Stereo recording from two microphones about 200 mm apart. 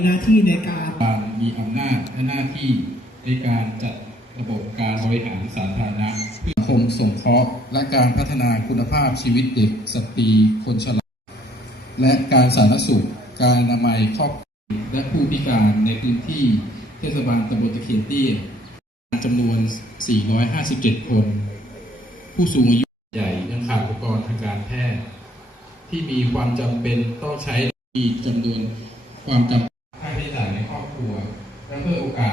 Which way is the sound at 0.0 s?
45° left (ahead or behind).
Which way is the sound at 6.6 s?
55° left (ahead or behind).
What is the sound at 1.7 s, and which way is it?
A man's voice, 30° right (ahead or behind).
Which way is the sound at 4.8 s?
30° right (ahead or behind).